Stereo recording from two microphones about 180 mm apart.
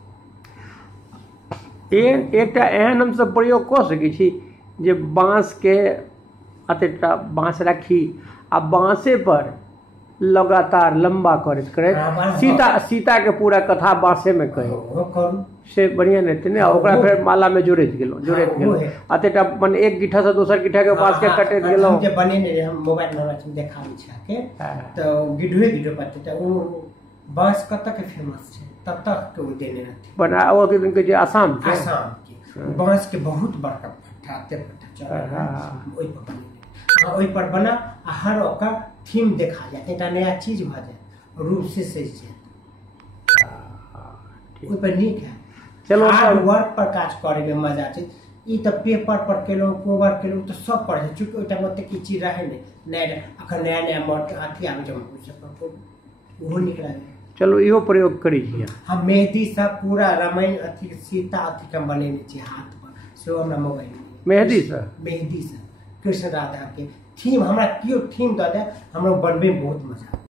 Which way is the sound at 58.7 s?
20° left (ahead or behind).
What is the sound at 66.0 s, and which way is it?
Speech, 20° left (ahead or behind).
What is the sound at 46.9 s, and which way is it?
Speech, 20° left (ahead or behind).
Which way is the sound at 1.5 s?
Centre (ahead or behind).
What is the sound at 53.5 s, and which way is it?
Speech, 20° left (ahead or behind).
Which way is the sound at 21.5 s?
20° left (ahead or behind).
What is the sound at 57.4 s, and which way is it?
Speech, centre (ahead or behind).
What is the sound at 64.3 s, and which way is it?
Speech, centre (ahead or behind).